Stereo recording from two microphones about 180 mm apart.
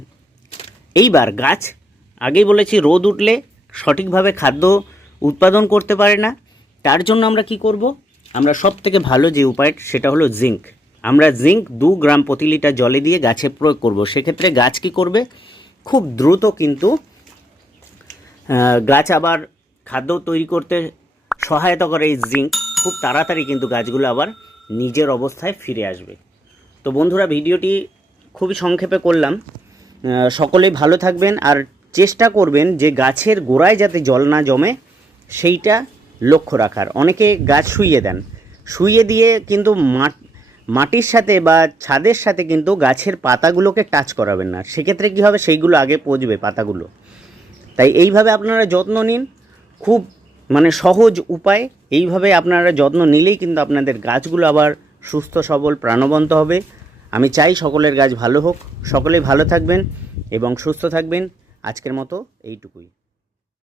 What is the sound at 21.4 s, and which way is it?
Speech, 15° left (ahead or behind).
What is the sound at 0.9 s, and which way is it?
Speech, 20° left (ahead or behind).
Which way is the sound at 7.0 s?
30° left (ahead or behind).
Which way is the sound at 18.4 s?
15° left (ahead or behind).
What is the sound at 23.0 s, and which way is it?
Speech, 10° left (ahead or behind).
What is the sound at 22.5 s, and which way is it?
Speech, centre (ahead or behind).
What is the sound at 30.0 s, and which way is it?
Speech, 25° right (ahead or behind).